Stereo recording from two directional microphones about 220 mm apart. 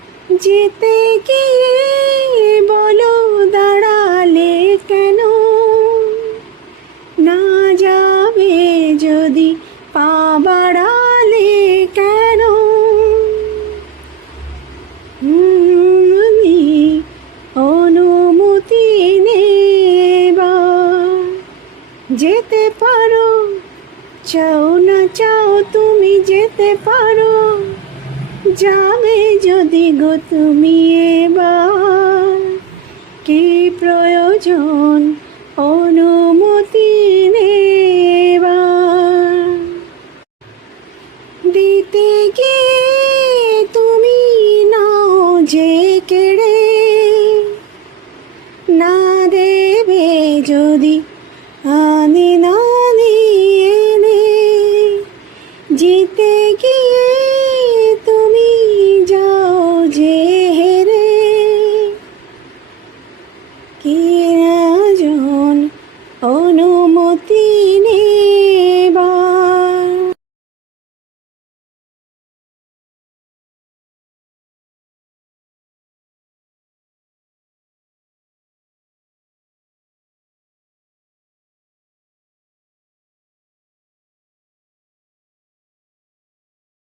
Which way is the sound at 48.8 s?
40° right (ahead or behind).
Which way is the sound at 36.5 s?
40° right (ahead or behind).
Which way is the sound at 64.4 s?
30° right (ahead or behind).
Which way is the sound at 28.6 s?
45° right (ahead or behind).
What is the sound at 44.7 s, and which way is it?
Music, 40° right (ahead or behind).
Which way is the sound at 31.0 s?
45° right (ahead or behind).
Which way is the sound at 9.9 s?
45° right (ahead or behind).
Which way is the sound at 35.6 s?
40° right (ahead or behind).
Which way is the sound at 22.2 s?
40° right (ahead or behind).